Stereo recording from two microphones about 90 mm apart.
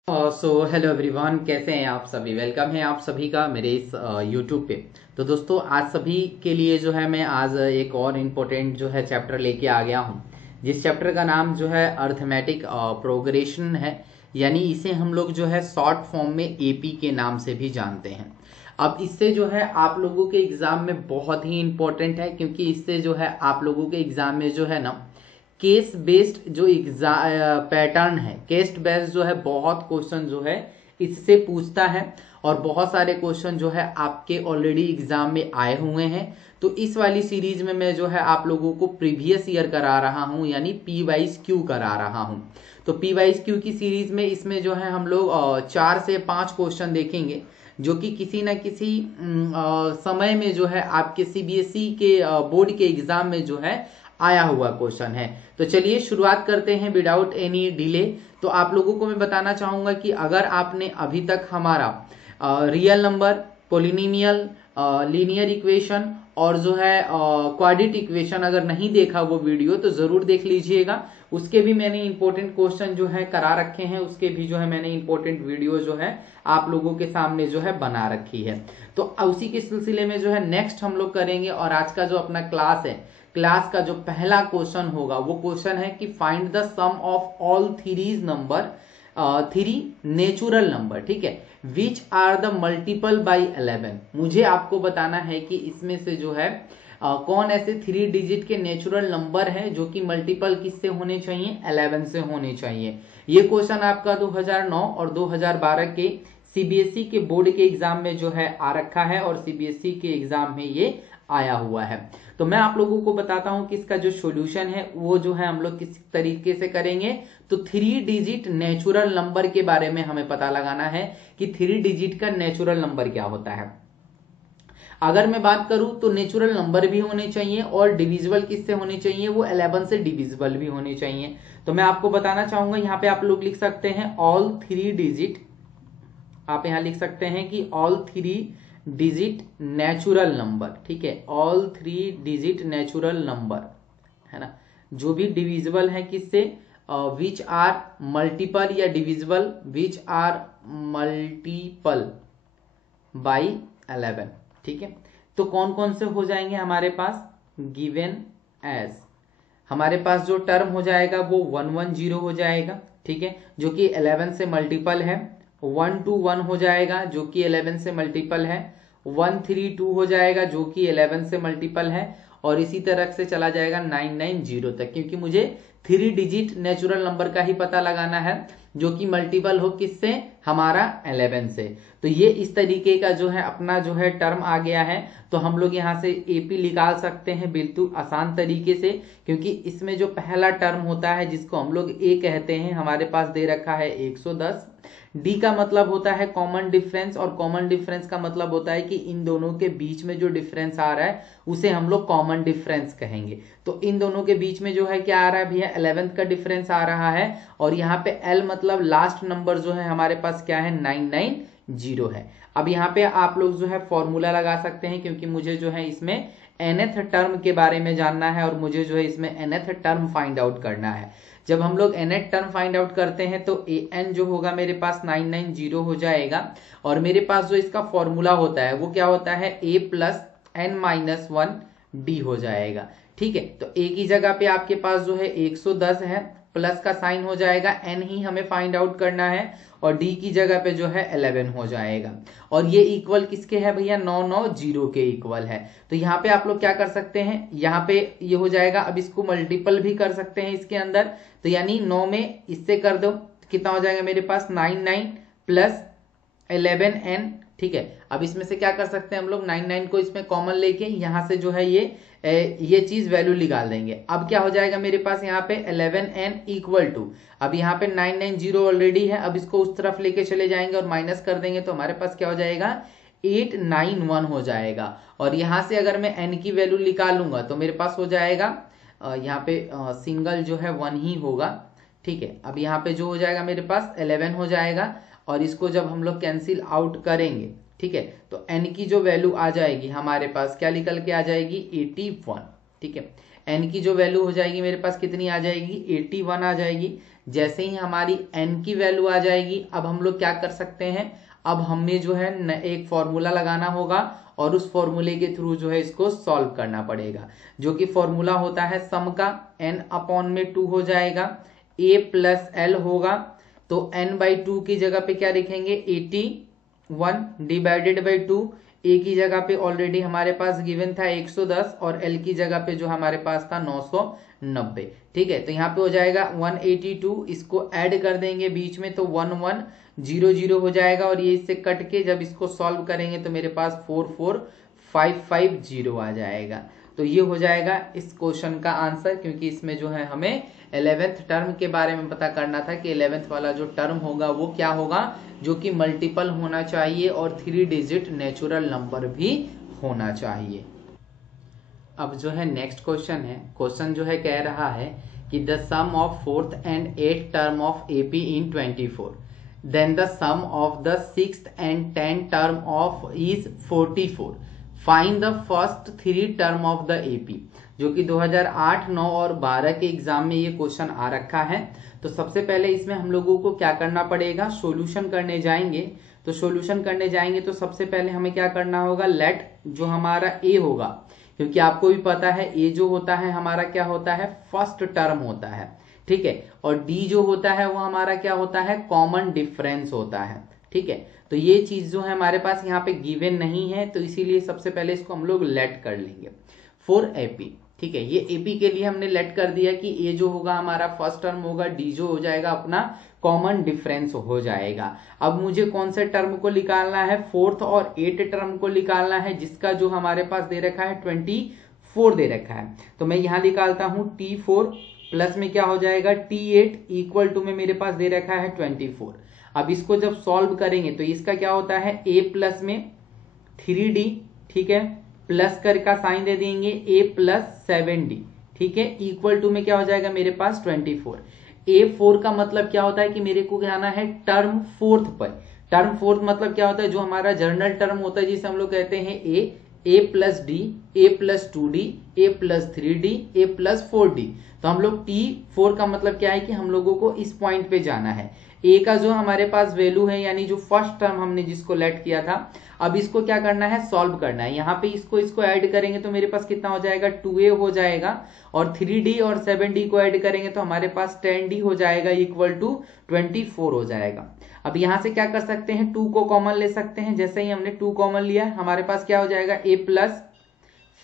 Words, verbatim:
So hello everyone, कैसे हैं आप सभी। वेलकम है आप सभी का मेरे इस यूट्यूब uh, पे। तो दोस्तों आज सभी के लिए जो है मैं आज एक और इम्पोर्टेंट जो है चैप्टर लेके आ गया हूँ, जिस चैप्टर का नाम जो है अर्थमेटिक प्रोग्रेशन है, यानी इसे हम लोग जो है शॉर्ट फॉर्म में एपी के नाम से भी जानते हैं। अब इससे जो है आप लोगों के एग्जाम में बहुत ही इम्पोर्टेंट है, क्योंकि इससे जो है आप लोगों के एग्जाम में जो है ना केस बेस्ड जो एग्जाम पैटर्न है, केस बेस्ड जो है बहुत क्वेश्चन जो है इससे पूछता है, और बहुत सारे क्वेश्चन जो है आपके ऑलरेडी एग्जाम में आए हुए हैं। तो इस वाली सीरीज में मैं जो है आप लोगों को प्रीवियस ईयर करा रहा हूं, यानी पी वाइज क्यू करा रहा हूं। तो पी वाइज क्यू की सीरीज में इसमें जो है हम लोग चार से पांच क्वेश्चन देखेंगे, जो कि किसी न किसी आ, समय में जो है आपके सीबीएसई के बोर्ड के एग्जाम में जो है आया हुआ क्वेश्चन है। तो चलिए शुरुआत करते हैं विदाउट एनी डिले। तो आप लोगों को मैं बताना चाहूंगा कि अगर आपने अभी तक हमारा real number, polynomial, linear equation और जो है क्वाड्रेटिक इक्वेशन अगर नहीं देखा वो वीडियो, तो जरूर देख लीजिएगा। उसके भी मैंने इंपॉर्टेंट क्वेश्चन जो है करा रखे हैं, उसके भी जो है मैंने इंपॉर्टेंट वीडियो जो है आप लोगों के सामने जो है बना रखी है। तो उसी के सिलसिले में जो है नेक्स्ट हम लोग करेंगे, और आज का जो अपना क्लास है, क्लास का जो पहला क्वेश्चन होगा वो क्वेश्चन है कि find the some of all threes number three natural number, ठीक है, which are the multiple by eleven. मुझे आपको बताना है कि इसमें से जो है uh, कौन ऐसे थ्री डिजिट के नेचुरल नंबर है जो कि मल्टीपल किससे होने चाहिए, इलेवन से होने चाहिए। ये क्वेश्चन आपका दो हज़ार नौ और दो हज़ार बारह के सीबीएसई के बोर्ड के एग्जाम में जो है आ रखा है, और सीबीएसई के एग्जाम में ये आया हुआ है। तो मैं आप लोगों को बताता हूं कि इसका जो सॉल्यूशन है वो जो है हम लोग किस तरीके से करेंगे। तो थ्री डिजिट नेचुरल नंबर के बारे में हमें पता लगाना है कि थ्री डिजिट का नेचुरल नंबर क्या होता है। अगर मैं बात करूं तो नेचुरल नंबर भी होने चाहिए, और डिविजिबल किससे होने चाहिए, वो इलेवन से डिविजिबल भी होने चाहिए। तो मैं आपको बताना चाहूंगा, यहाँ पे आप लोग लिख सकते हैं ऑल थ्री डिजिट, आप यहां लिख सकते हैं कि all three digit natural number, ठीक है, all three digit natural number है ना, जो भी डिविजिबल है किससे, विच आर मल्टीपल या divisible, which are multiple by eleven, ठीक है। तो कौन कौन से हो जाएंगे हमारे पास, गिवन एज, हमारे पास जो टर्म हो जाएगा वो वन वन जीरो हो जाएगा, ठीक है, जो कि इलेवन से मल्टीपल है। वन टू वन हो जाएगा जो कि इलेवन से मल्टीपल है। वन थ्री टू हो जाएगा जो कि इलेवन से मल्टीपल है, और इसी तरह से चला जाएगा नाइन नाइन जीरो तक, क्योंकि मुझे थ्री डिजिट नेचुरल नंबर का ही पता लगाना है जो कि मल्टीपल हो किससे, हमारा इलेवन से। तो ये इस तरीके का जो है अपना जो है टर्म आ गया है। तो हम लोग यहाँ से एपी निकाल सकते हैं बिल्कुल आसान तरीके से, क्योंकि इसमें जो पहला टर्म होता है जिसको हम लोग ए कहते हैं, हमारे पास दे रखा है एक सौ दस। डी का मतलब होता है कॉमन डिफरेंस, और कॉमन डिफरेंस का मतलब होता है कि इन दोनों के बीच में जो डिफरेंस आ रहा है उसे हम लोग कॉमन डिफरेंस कहेंगे। तो इन दोनों के बीच में जो है क्या आ रहा है भैया, इलेवेंथ का डिफरेंस आ रहा है, और यहाँ पे एल मतलब लास्ट नंबर जो है हमारे पास क्या है, नाइन नाइन जीरो है। अब यहाँ पे आप लोग जो है फॉर्मूला लगा सकते हैं, क्योंकि मुझे जो है इसमें एनथ टर्म के बारे में जानना है, और मुझे जो है इसमें एनथ टर्म फाइंड आउट करना है। जब हम लोग एनथ टर्म फाइंड आउट करते हैं तो ए एन जो होगा मेरे पास नाइन नाइन जीरो हो जाएगा, और मेरे पास जो इसका फॉर्मूला होता है वो क्या होता है, ए plus N minus one D हो जाएगा, ठीक है। तो ए की जगह पे आपके पास जो है एक सौ दस है, प्लस का साइन हो जाएगा, एन ही हमें फाइंड आउट करना है, और डी की जगह पे जो है इलेवन हो जाएगा। और ये इक्वल किसके है भैया, नौ नौ जीरो के इक्वल है। तो यहाँ पे आप लोग क्या कर सकते हैं, यहाँ पे ये हो जाएगा, अब इसको मल्टीपल भी कर सकते हैं इसके अंदर, तो यानी नौ में इससे कर दो, कितना हो जाएगा मेरे पास, nine nine plus eleven N, ठीक है। अब इसमें से क्या कर सकते हैं हम लोग, नाइन नाइन को इसमें कॉमन लेके यहाँ से जो है ये ये चीज वैल्यू निकाल देंगे। अब क्या हो जाएगा मेरे पास यहाँ पे इलेवन एन इक्वल टू, अब यहाँ पे नाइन नाइन जीरो ऑलरेडी है, अब इसको उस तरफ लेके चले जाएंगे और माइनस कर देंगे, तो हमारे पास क्या हो जाएगा, एट नाइन वन हो जाएगा। और यहाँ से अगर मैं एन की वैल्यू निकालूंगा तो मेरे पास हो जाएगा, यहाँ पे सिंगल जो है वन ही होगा, ठीक है। अब यहाँ पे जो हो जाएगा मेरे पास इलेवन हो जाएगा, और इसको जब हम लोग कैंसिल आउट करेंगे, ठीक है, तो n की जो वैल्यू आ जाएगी हमारे पास क्या निकल के आ जाएगी, एटी वन, ठीक है। n की जो वैल्यू हो जाएगी मेरे पास कितनी आ जाएगी, एटी वन आ जाएगी। जैसे ही हमारी n की वैल्यू आ जाएगी, अब हम लोग क्या कर सकते हैं, अब हमें जो है एक फॉर्मूला लगाना होगा और उस फॉर्मूले के थ्रू जो है इसको सॉल्व करना पड़ेगा, जो कि फॉर्मूला होता है सम का, n अपॉन में टू हो जाएगा, a प्लस एल होगा, तो n बाई टू की जगह पे क्या लिखेंगे, eighty one divided by two, a की जगह पे ऑलरेडी हमारे पास गिवन था एक सौ दस और l की जगह पे जो हमारे पास था नौ सौ नब्बे, ठीक है। तो यहाँ पे हो जाएगा वन एटी टू, इसको ऐड कर देंगे बीच में तो वन वन जीरो जीरो हो जाएगा, और ये इससे कट के जब इसको सॉल्व करेंगे तो मेरे पास four four five five zero आ जाएगा। तो ये हो जाएगा इस क्वेश्चन का आंसर, क्योंकि इसमें जो है हमें इलेवेंथ टर्म के बारे में पता करना था कि इलेवेंथ वाला जो टर्म होगा वो क्या होगा, जो कि मल्टीपल होना चाहिए और थ्री डिजिट नेचुरल नंबर भी होना चाहिए। अब जो है नेक्स्ट क्वेश्चन है, क्वेश्चन जो है कह रहा है कि the some of fourth and eighth term of AP in twenty four, then the some of the sixth and tenth term of is forty four, find the first three term of the AP, जो कि दो हज़ार आठ, नौ और बारह के exam में ये क्वेश्चन आ रखा है। तो सबसे पहले इसमें हम लोगों को क्या करना पड़ेगा, सॉल्यूशन करने जाएंगे। तो सॉल्यूशन करने जाएंगे तो सबसे पहले हमें क्या करना होगा, लेट जो हमारा ए होगा, क्योंकि आपको भी पता है ए जो होता है हमारा क्या होता है, फर्स्ट टर्म होता है, ठीक है, और डी जो होता है वो हमारा क्या होता है, कॉमन डिफरेंस होता है, ठीक है। तो ये चीज जो है हमारे पास यहाँ पे गिवन नहीं है, तो इसीलिए सबसे पहले इसको हम लोग लेट कर लेंगे फॉर एपी, ठीक है। ये एपी के लिए हमने लेट कर दिया कि ए जो होगा हमारा फर्स्ट टर्म होगा, डी जो हो जाएगा अपना कॉमन डिफरेंस हो जाएगा। अब मुझे कौन से टर्म को निकालना है, फोर्थ और एट टर्म को निकालना है, जिसका जो हमारे पास दे रखा है ट्वेंटी फोर दे रखा है। तो मैं यहाँ निकालता हूँ टी फोर प्लस में क्या हो जाएगा, टी एट इक्वल टू में मेरे पास दे रखा है ट्वेंटी फोर। अब इसको जब सॉल्व करेंगे तो इसका क्या होता है, a प्लस में थ्री डी, ठीक है, प्लस कर का साइन दे देंगे, a प्लस सेवन डी, ठीक है, इक्वल टू में क्या हो जाएगा मेरे पास ट्वेंटी फोर। ए फोर का मतलब क्या होता है कि मेरे को जाना है टर्म फोर्थ पर। टर्म फोर्थ मतलब क्या होता है, जो हमारा जर्नल टर्म होता है जिसे हम लोग कहते हैं ए, ए प्लस डी, ए प्लस टू डी, ए प्लस थ्री डी, ए प्लस फोर डी। तो हम लोग टी फोर का मतलब क्या है कि हम लोगों को इस पॉइंट पे जाना है। ए का जो हमारे पास वैल्यू है, यानी जो फर्स्ट टर्म हमने जिसको लेट किया था, अब इसको क्या करना है, सॉल्व करना है। यहाँ पे इसको इसको ऐड करेंगे तो मेरे पास कितना हो जाएगा, टू ए हो जाएगा, और थ्री डी और सेवन डी को ऐड करेंगे तो हमारे पास टेन डी हो जाएगा, इक्वल टू ट्वेंटी फोर हो जाएगा। अब यहाँ से क्या कर सकते हैं, टू को कॉमन ले सकते हैं। जैसे ही हमने टू कॉमन लिया हमारे पास क्या हो जाएगा, ए प्लस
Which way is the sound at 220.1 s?
5° right (ahead or behind).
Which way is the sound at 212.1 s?
15° right (ahead or behind).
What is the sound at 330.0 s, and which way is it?
Speech, 5° right (ahead or behind).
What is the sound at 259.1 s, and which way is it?
Speech, centre (ahead or behind).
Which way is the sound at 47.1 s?
5° right (ahead or behind).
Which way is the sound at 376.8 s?
15° right (ahead or behind).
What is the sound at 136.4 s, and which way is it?
Speech, 15° right (ahead or behind).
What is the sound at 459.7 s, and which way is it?
Speech, centre (ahead or behind).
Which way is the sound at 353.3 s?
15° right (ahead or behind).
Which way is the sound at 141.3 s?
15° right (ahead or behind).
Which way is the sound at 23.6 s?
15° right (ahead or behind).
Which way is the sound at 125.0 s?
15° right (ahead or behind).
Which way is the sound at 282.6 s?
5° right (ahead or behind).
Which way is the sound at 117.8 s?
15° right (ahead or behind).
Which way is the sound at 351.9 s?
15° right (ahead or behind).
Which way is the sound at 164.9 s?
15° right (ahead or behind).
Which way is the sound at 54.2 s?
15° right (ahead or behind).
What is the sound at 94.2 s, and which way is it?
Speech, 15° right (ahead or behind).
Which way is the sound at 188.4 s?
15° right (ahead or behind).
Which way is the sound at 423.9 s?
15° right (ahead or behind).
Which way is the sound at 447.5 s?
15° right (ahead or behind).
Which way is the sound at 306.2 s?
5° right (ahead or behind).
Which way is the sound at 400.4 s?
20° right (ahead or behind).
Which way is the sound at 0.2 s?
15° right (ahead or behind).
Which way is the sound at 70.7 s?
10° right (ahead or behind).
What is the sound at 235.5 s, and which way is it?
Speech, 5° right (ahead or behind).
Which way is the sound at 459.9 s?
15° right (ahead or behind).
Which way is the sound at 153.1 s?
15° right (ahead or behind).